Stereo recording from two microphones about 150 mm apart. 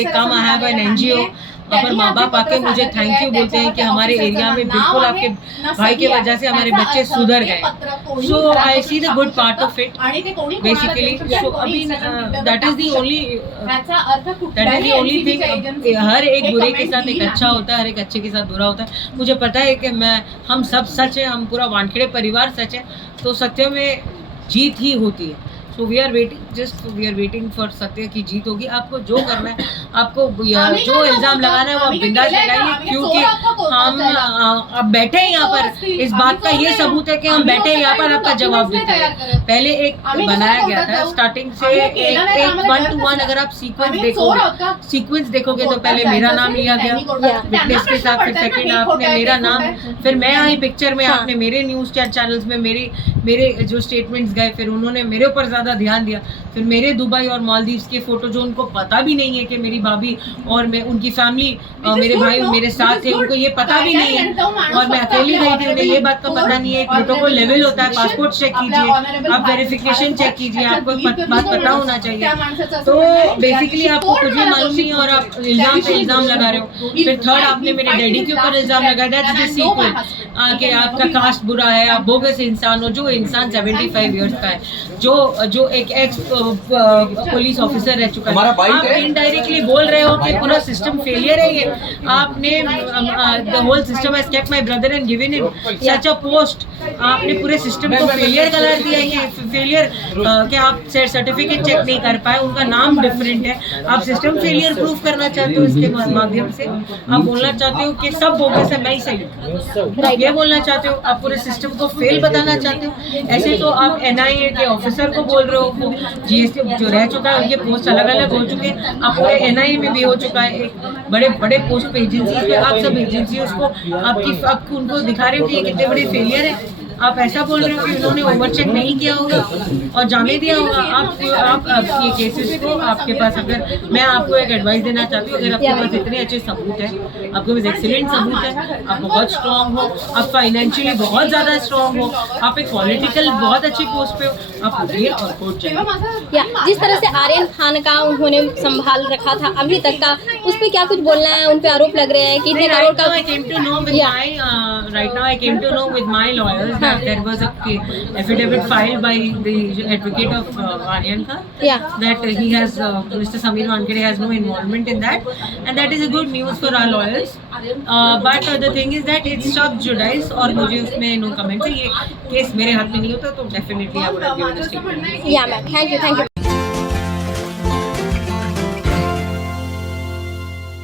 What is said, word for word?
काम आया हुआ एनजीओ अपन माँ बाप आके मुझे थैंक यू बोलते हैं कि हमारे एरिया में बिल्कुल आपके भाई की वजह से हमारे बच्चे सुधर गए. सो आई see the good part of it basically. सो अभी that is the only that is the only thing. हर एक बुरे के साथ एक अच्छा होता है, हर एक अच्छे के साथ बुरा होता है. मुझे पता है कि मैं हम सब सच है, हम पूरा वानखेड़े परिवार सच है, तो सत्य में जीत ही होती है. So we are waiting just we are waiting for सत्य की जीत होगी. आपको जो करना है, आपको जो इल्ज़ाम लगाना है वो आप बिंदास लगाइए, क्योंकि हम अब बैठे हैं यहाँ पर. इस बात का ये सबूत है कि हम बैठे हैं यहाँ पर, आपका जवाब देते हैं. पहले एक बनाया गया था स्टार्टिंग से एक एक वन टू वन. अगर आप सीक्वेंस देखोगे सीक्वेंस देखोगे तो पहले मेरा नाम लिया गया विटनेस के साथ, फिर सेकेंड आपने मेरा नाम, फिर मैं आई पिक्चर में, आपने मेरे न्यूज़ चैनल्स में मेरे मेरे जो स्टेटमेंट्स गए, फिर उन्होंने मेरे ऊपर ज़्यादा ध्यान दिया. फिर मेरे दुबई और मालदीव्स के फोटो जो उनको पता भी नहीं है कि मेरी भाभी और मैं उनकी फैमिली मेरे भाई मेरे साथ थे, उनको ये पता भी नहीं है और मैं अकेली गई थी, उन्हें ये बात का पता नहीं है. प्रोटोकॉल लेवल होता है, पासपोर्ट चेक कीजिए, आप वेरिफिकेशन चेक कीजिए, आपको बात पता होना चाहिए. तो बेसिकली आपको कुछ भी मालूम नहीं है और आप इल्ज़ाम पे इल्ज़ाम लगा रहे हो. फिर थर्ड आपने मेरे डैडी के ऊपर इल्ज़ाम लगाया, दैट्स द सीक्वेंस कि आपका कास्ट बुरा है, आप बोगस इंसान हो. जो इंसान सेवेंटी फाइव ईयर्स का है, जो जो एक एक्स पुलिस ऑफिसर रह चुका है, आप इनडायरेक्टली बोल रहे हो कि पूरा सिस्टम फेलियर है. ये आपने the whole system has kept my brother and given him such a post. आपने पूरे सिस्टम को फेलियर करार दिया. ये फेलियर कि आप सर्टिफिकेट चेक नहीं कर पाए, उनका नाम डिफरेंट है, आप सिस्टम फेलियर प्रूफ करना चाहते हो. इसके माध्यम से आप बोलना चाहते हो कि सब बोगस है, मैं ही सही, ये बोलना चाहते हो. आप पूरे सिस्टम को फेल बताना चाहते हो. ऐसे तो आप एनआईए के ऑफिसर को बोल रहे हो, वो जीएसटी जो रह चुका है, उनके पोस्ट अलग अलग हो चुके हैं. आप पूरे एनआईए में भी हो चुका है, एक बड़े बड़े पोस्ट पे एजेंसी पे आप सब एजेंसी को आपकी आपको उनको दिखा रहे हो कि ये कितने बड़े फेलियर है. आप ऐसा बोल रहे हो कि उन्होंने ओवरचेक नहीं किया होगा और जाने दिया होगा. आप आप, आप ये केसेस को आपके पास, अगर मैं आपको एक एडवाइस देना चाहती हूँ, अगर आपके पास इतने अच्छे सबूत हैं, आपके पास एक्सीलेंट सबूत है, आप बहुत स्ट्रॉन्ग हो, आप फाइनेंशियली बहुत ज़्यादा स्ट्रॉन्ग हो, आप एक पॉलिटिकल बहुत अच्छी पोस्ट पे हो, आप उठिए और कोर्ट जाइए. जिस तरह से आर्यन खान का उन्होंने संभाल रखा था अभी तक का, उस पर क्या कुछ बोलना है? उन पे आरोप लग रहे हैं कि इतने करोड़ का. I came to know with my uh, right now I came to know with my lawyers that there was a affidavit filed by the advocate of uh, Aryan Khan yeah. that he has uh, Mister Sameer Wankhede has no involvement in that, and that is a good news for our lawyers. Uh, but uh, the thing is that it's subjudice और मुझे उसमें no comment है. ये case मेरे हाथ में नहीं होता तो definitely I would have given a statement. Yeah, ma'am. Thank you. Thank you.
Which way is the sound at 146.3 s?
30° left (ahead or behind).